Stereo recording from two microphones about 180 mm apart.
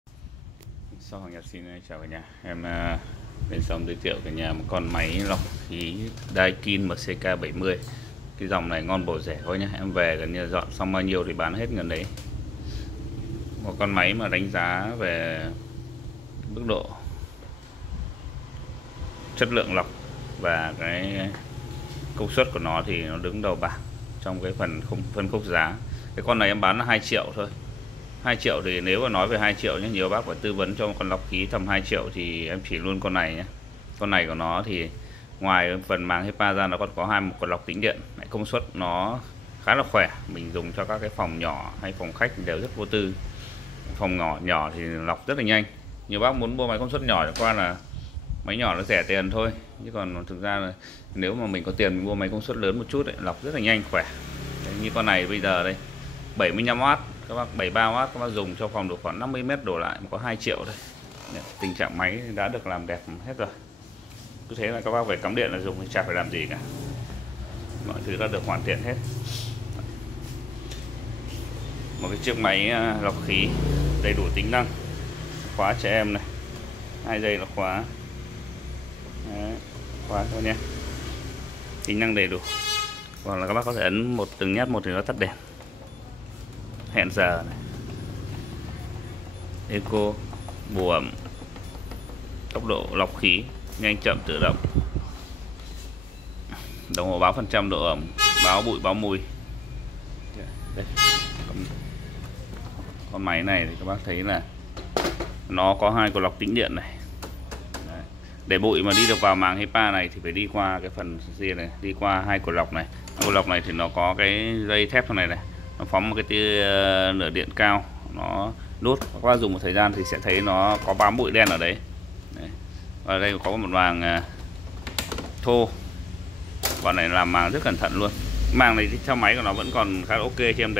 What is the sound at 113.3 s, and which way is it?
Speech, 10° left (ahead or behind).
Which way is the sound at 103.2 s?
10° right (ahead or behind).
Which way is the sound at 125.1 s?
5° right (ahead or behind).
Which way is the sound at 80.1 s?
5° right (ahead or behind).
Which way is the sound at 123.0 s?
Centre (ahead or behind).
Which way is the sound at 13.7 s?
Centre (ahead or behind).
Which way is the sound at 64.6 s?
5° left (ahead or behind).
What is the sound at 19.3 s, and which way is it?
Speech, 5° right (ahead or behind).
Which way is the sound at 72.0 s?
Centre (ahead or behind).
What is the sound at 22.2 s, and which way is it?
Speech, 5° right (ahead or behind).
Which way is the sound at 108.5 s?
10° right (ahead or behind).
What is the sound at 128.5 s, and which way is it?
Speech, 10° right (ahead or behind).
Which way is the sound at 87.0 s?
10° right (ahead or behind).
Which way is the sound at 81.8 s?
10° right (ahead or behind).